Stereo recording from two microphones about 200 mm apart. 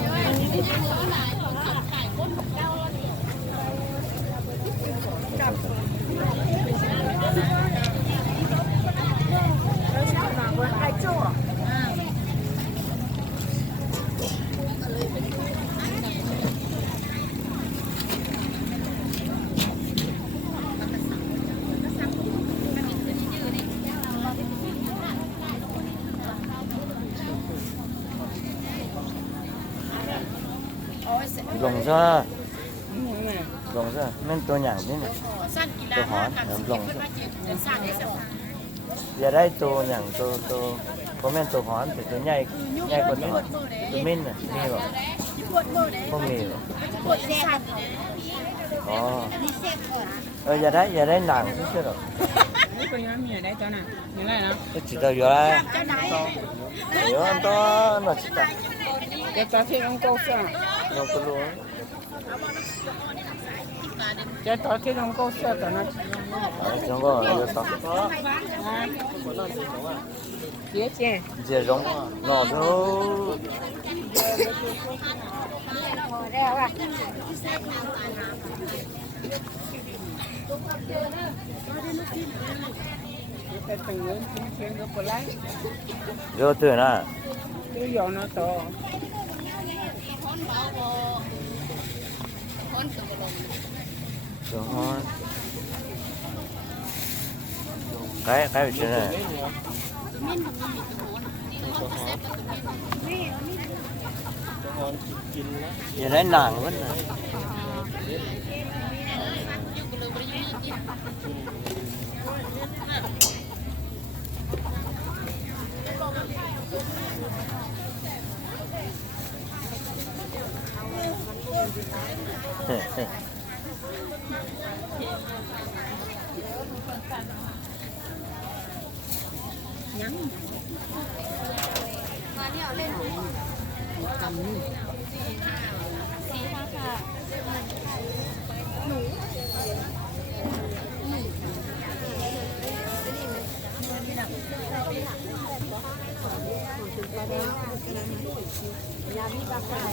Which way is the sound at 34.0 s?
15° right (ahead or behind).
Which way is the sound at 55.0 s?
Centre (ahead or behind).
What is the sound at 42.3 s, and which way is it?
Speech, 10° right (ahead or behind).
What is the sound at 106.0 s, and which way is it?
Speech, 5° right (ahead or behind).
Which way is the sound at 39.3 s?
15° right (ahead or behind).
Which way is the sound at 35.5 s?
65° left (ahead or behind).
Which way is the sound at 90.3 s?
35° right (ahead or behind).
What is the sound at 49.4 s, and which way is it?
Speech, 40° right (ahead or behind).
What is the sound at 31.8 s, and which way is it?
Speech, 5° right (ahead or behind).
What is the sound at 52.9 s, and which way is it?
Speech, 60° right (ahead or behind).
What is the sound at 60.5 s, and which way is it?
Chatter, 65° left (ahead or behind).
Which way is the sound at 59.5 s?
45° right (ahead or behind).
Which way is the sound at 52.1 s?
60° left (ahead or behind).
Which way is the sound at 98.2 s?
10° left (ahead or behind).